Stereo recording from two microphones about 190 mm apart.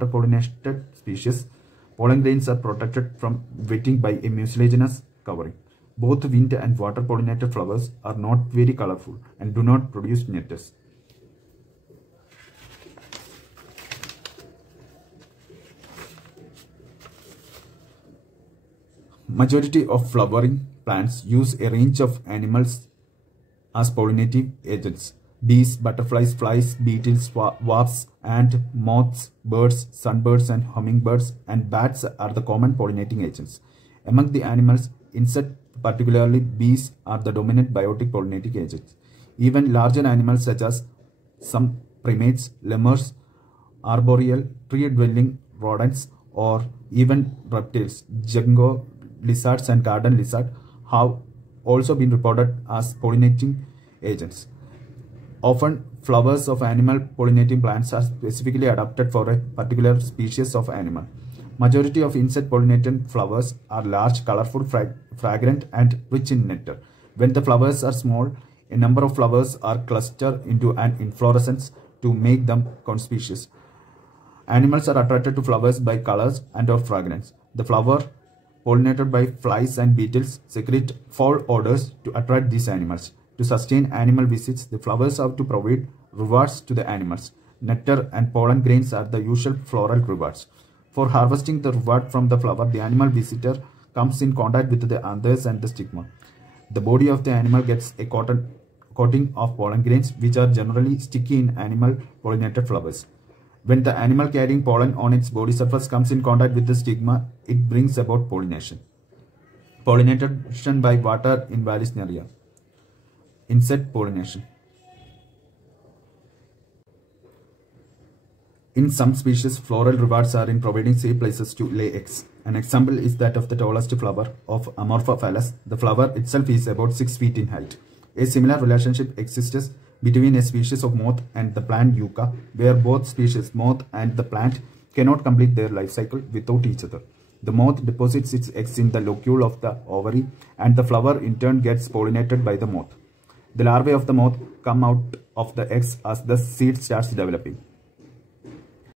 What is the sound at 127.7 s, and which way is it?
Speech, 25° right (ahead or behind).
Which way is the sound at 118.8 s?
25° right (ahead or behind).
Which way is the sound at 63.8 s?
25° right (ahead or behind).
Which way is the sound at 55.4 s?
25° right (ahead or behind).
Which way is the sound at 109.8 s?
25° right (ahead or behind).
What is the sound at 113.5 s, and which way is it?
Speech, 30° right (ahead or behind).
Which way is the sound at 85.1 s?
25° right (ahead or behind).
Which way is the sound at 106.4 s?
25° right (ahead or behind).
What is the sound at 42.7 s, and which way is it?
A man's voice, 25° right (ahead or behind).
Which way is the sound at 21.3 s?
25° right (ahead or behind).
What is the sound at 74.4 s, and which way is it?
Speech, 25° right (ahead or behind).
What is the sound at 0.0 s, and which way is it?
Speech, 10° right (ahead or behind).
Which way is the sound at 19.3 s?
30° right (ahead or behind).